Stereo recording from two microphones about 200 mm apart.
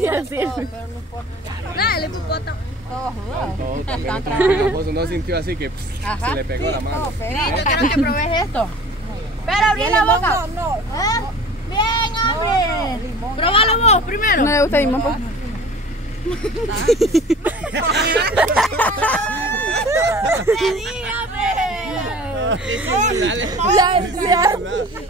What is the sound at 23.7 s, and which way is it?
Speech, 20° right (ahead or behind).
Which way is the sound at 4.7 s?
50° right (ahead or behind).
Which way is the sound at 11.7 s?
20° left (ahead or behind).